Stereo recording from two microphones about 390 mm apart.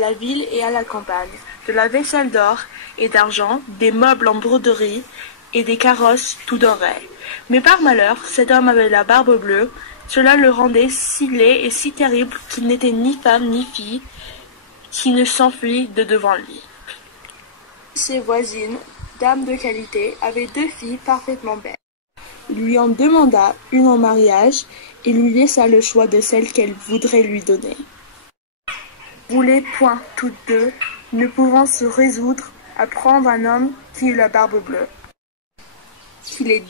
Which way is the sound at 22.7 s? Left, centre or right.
Left.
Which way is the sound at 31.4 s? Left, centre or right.
Left.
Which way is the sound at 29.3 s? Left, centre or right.
Left.